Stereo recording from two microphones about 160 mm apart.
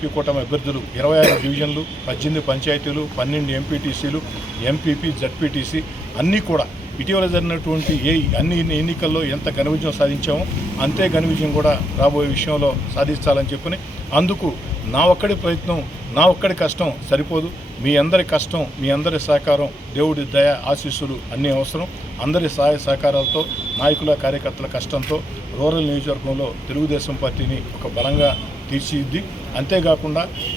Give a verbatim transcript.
కూటమి అభ్యర్థులు ఇరవై ఆరు డివిజన్లు, పద్దెనిమిది పంచాయతీలు, పన్నెండు ఎంపీటీసీలు, ఎంపీపీ, జడ్పీటీసీ అన్నీ కూడా ఇటీవల జరిగినటువంటి ఏ అన్ని ఎన్నికల్లో ఎంత ఘన విజయం సాధించామో అంతే ఘన విజయం కూడా రాబోయే విషయంలో సాధించాలని చెప్పని, అందుకు నా ఒక్కడి ప్రయత్నం, నా ఒక్కడి కష్టం సరిపోదు. మీ అందరి కష్టం, మీ అందరి సహకారం, దేవుడి దయ ఆశీస్సులు అన్నీ అవసరం. అందరి సహాయ సహకారాలతో, నాయకుల కార్యకర్తల కష్టంతో రూరల్ నియోజకవర్గంలో తెలుగుదేశం పార్టీని ఒక బలంగా తీర్చిదిద్ది, అంతేకాకుండా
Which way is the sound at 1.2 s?
45° right (ahead or behind).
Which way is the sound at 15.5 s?
5° left (ahead or behind).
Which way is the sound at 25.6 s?
10° left (ahead or behind).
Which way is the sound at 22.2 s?
10° left (ahead or behind).